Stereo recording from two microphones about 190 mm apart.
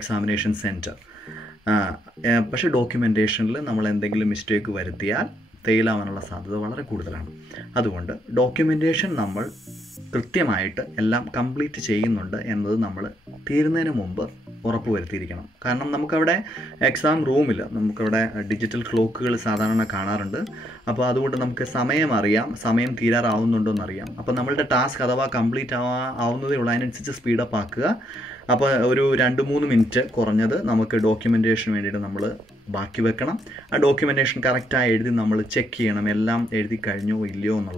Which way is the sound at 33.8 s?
5° right (ahead or behind).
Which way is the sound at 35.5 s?
75° left (ahead or behind).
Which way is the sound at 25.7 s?
5° right (ahead or behind).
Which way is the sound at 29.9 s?
90° left.